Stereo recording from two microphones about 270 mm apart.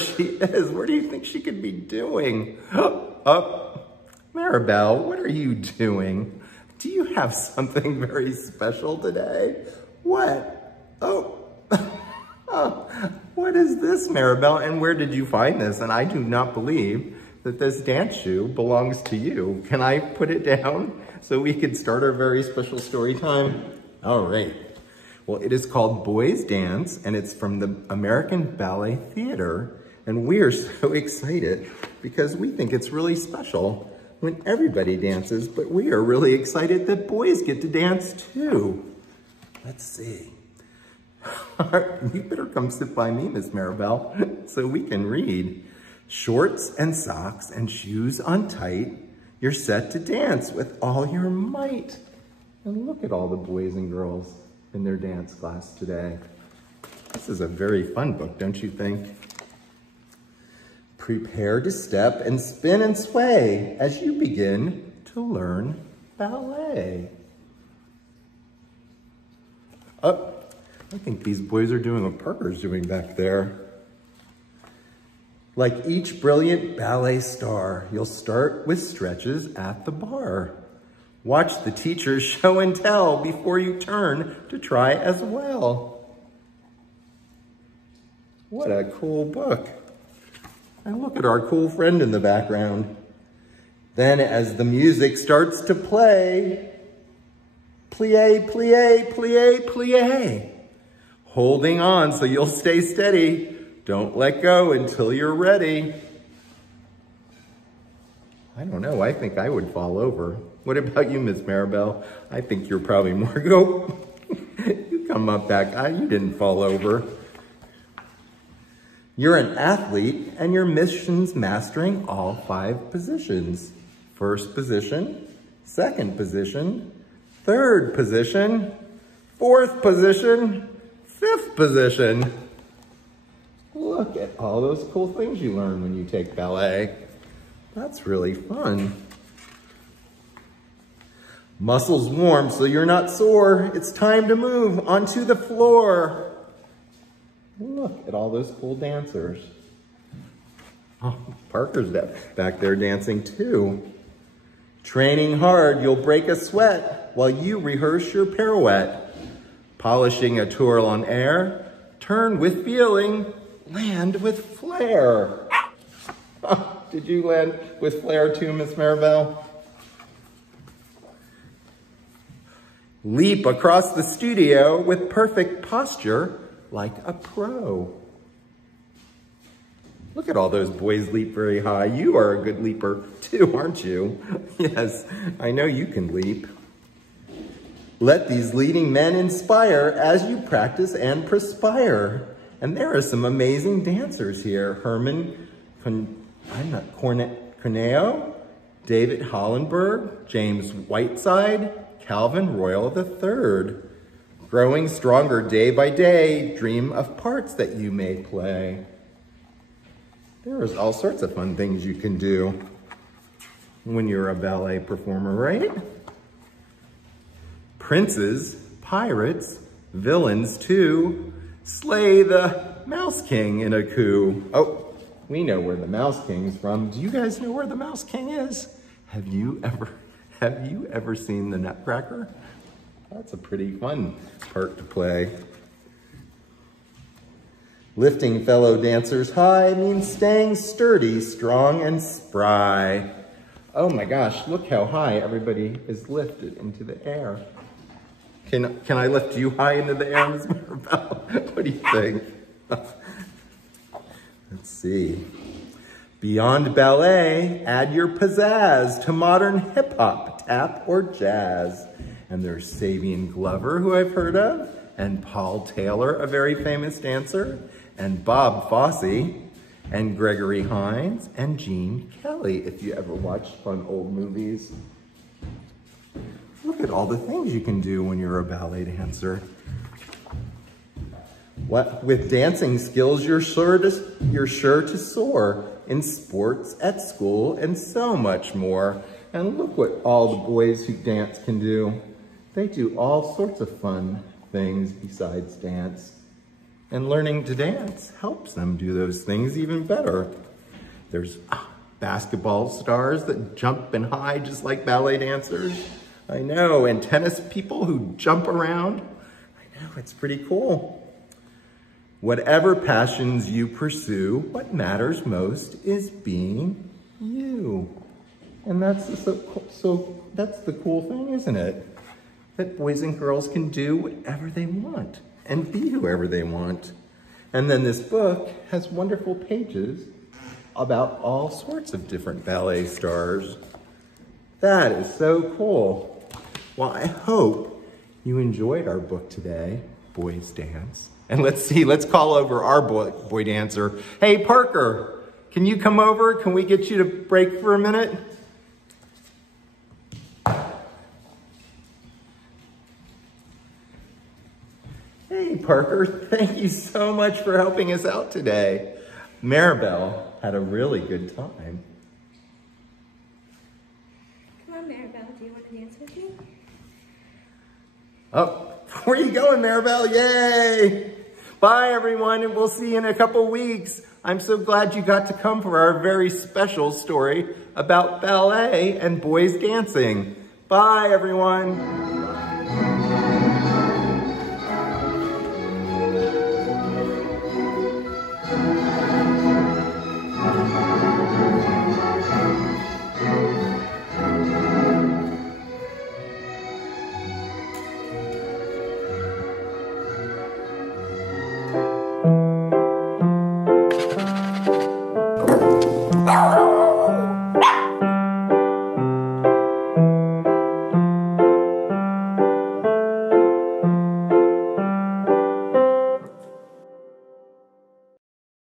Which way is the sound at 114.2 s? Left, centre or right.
Centre.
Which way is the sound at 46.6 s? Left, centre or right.
Centre.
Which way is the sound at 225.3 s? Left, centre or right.
Centre.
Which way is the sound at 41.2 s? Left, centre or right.
Centre.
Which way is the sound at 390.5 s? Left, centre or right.
Centre.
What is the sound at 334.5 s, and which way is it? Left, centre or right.
A man's voice, centre.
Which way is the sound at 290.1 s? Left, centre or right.
Right.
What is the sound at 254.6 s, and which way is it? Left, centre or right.
Speech, centre.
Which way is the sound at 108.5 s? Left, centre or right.
Centre.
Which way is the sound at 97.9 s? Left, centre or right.
Centre.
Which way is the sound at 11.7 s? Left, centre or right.
Centre.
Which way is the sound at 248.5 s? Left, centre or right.
Centre.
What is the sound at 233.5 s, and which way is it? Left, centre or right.
Speech, centre.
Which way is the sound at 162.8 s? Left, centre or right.
Centre.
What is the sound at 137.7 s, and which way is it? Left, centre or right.
A man's voice, centre.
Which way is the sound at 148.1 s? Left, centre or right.
Centre.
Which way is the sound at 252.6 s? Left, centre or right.
Centre.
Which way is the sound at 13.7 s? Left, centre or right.
Centre.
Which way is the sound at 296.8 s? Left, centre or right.
Centre.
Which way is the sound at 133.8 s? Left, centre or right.
Centre.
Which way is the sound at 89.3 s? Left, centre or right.
Centre.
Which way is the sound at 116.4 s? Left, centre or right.
Centre.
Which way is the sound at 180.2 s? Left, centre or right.
Centre.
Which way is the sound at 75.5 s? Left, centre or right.
Centre.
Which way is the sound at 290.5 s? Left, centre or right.
Centre.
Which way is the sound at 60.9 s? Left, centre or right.
Centre.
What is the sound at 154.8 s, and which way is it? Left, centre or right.
A man's voice, centre.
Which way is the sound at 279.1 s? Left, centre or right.
Centre.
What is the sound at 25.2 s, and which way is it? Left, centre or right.
Speech, centre.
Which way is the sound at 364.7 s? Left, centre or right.
Left.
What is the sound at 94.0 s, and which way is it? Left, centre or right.
Speech, centre.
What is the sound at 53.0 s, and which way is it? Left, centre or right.
Speech, centre.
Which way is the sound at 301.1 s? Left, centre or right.
Centre.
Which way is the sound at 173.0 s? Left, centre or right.
Centre.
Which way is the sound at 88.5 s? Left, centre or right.
Centre.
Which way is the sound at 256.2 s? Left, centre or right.
Centre.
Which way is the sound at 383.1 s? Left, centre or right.
Centre.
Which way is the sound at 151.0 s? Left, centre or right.
Centre.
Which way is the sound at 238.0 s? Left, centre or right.
Centre.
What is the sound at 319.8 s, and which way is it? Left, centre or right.
A man's voice, centre.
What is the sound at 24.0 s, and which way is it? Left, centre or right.
A man's voice, centre.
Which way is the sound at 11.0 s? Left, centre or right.
Centre.